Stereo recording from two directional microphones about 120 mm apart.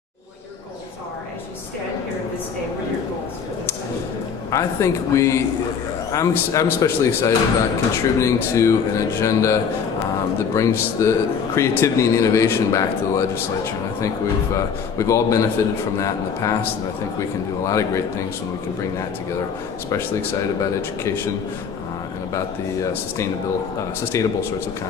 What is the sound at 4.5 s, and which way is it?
A man's voice, 25° left (ahead or behind).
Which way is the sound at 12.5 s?
25° left (ahead or behind).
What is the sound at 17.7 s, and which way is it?
A man's voice, 25° left (ahead or behind).